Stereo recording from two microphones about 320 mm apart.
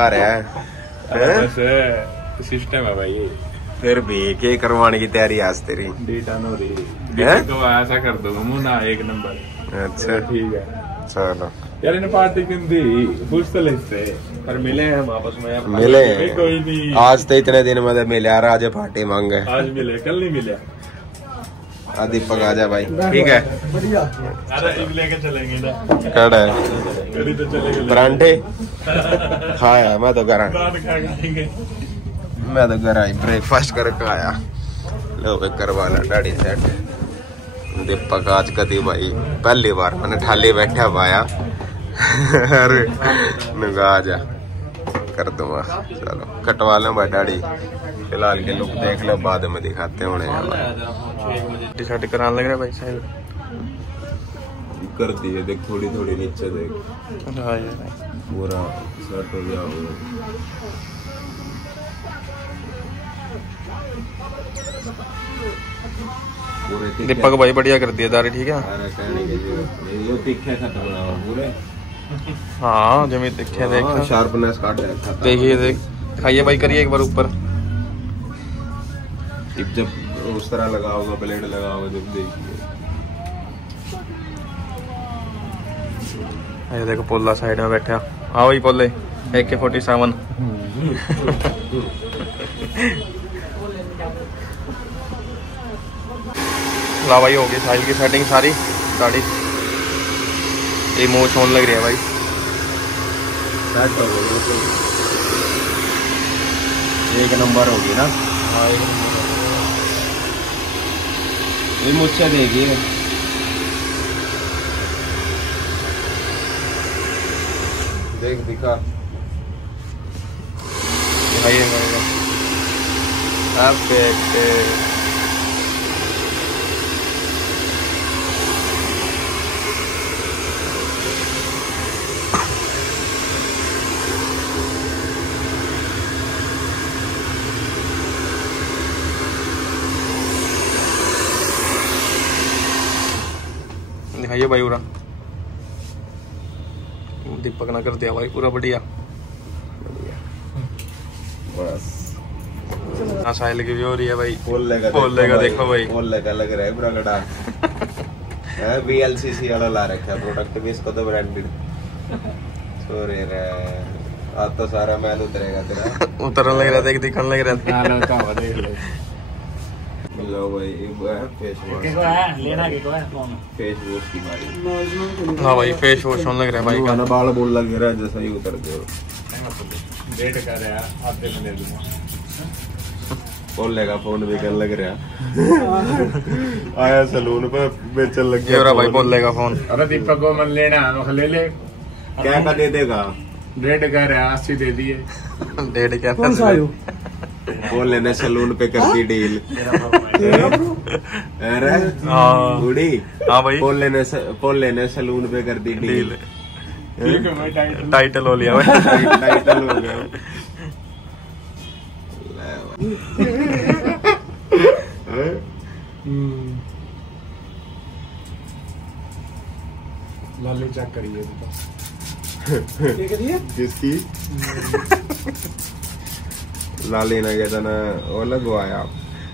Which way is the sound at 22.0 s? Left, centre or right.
Centre.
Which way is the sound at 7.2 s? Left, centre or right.
Centre.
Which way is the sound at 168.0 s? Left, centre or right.
Centre.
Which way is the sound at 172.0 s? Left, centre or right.
Right.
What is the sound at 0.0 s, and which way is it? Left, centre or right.
Speech, centre.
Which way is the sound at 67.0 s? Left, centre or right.
Centre.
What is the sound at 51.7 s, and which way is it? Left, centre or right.
Speech, centre.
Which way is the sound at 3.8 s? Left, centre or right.
Centre.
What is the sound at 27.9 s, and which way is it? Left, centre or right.
A man's voice, centre.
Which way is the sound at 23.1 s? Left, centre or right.
Centre.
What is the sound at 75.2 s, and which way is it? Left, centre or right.
Speech, centre.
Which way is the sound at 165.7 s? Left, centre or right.
Centre.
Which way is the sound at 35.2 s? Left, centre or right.
Centre.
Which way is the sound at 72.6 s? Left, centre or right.
Centre.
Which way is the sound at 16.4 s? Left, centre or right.
Centre.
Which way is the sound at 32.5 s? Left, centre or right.
Centre.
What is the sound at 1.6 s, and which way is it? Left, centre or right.
Speech, right.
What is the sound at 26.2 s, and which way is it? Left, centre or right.
A man's voice, centre.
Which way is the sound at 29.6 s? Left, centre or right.
Centre.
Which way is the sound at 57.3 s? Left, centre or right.
Centre.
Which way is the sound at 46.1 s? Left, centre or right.
Centre.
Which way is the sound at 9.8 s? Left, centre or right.
Centre.